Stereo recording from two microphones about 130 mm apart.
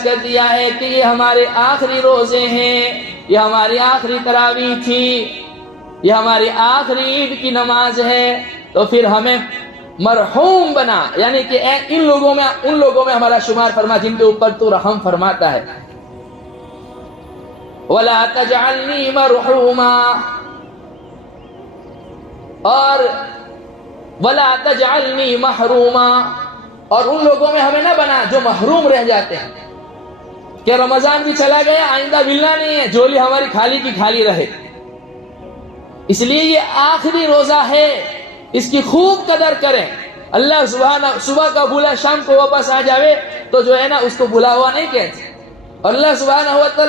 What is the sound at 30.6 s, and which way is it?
A man's voice, 50° left (ahead or behind).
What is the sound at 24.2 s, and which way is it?
A man's voice, 50° left (ahead or behind).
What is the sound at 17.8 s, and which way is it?
A woman's voice, 45° left (ahead or behind).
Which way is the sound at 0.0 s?
40° left (ahead or behind).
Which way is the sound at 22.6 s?
45° left (ahead or behind).